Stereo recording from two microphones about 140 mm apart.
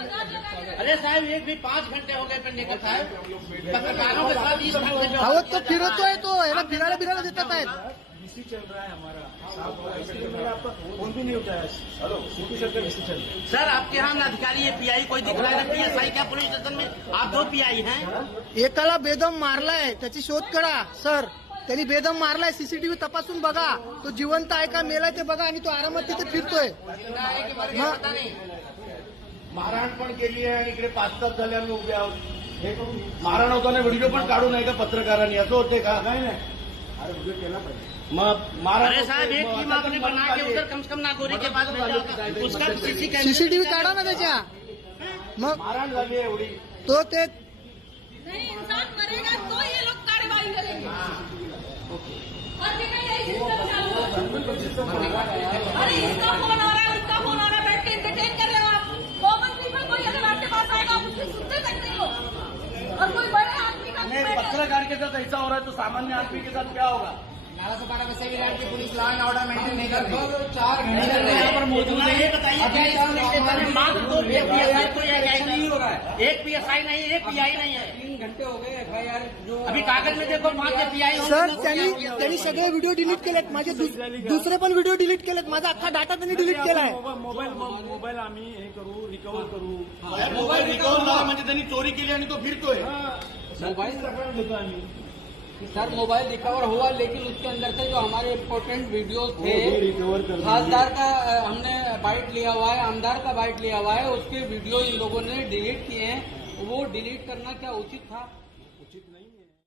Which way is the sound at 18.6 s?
25° right (ahead or behind).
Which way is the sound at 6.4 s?
30° right (ahead or behind).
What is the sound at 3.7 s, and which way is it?
Speech, 35° left (ahead or behind).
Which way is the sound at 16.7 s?
25° left (ahead or behind).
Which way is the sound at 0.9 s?
40° left (ahead or behind).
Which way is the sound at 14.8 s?
20° left (ahead or behind).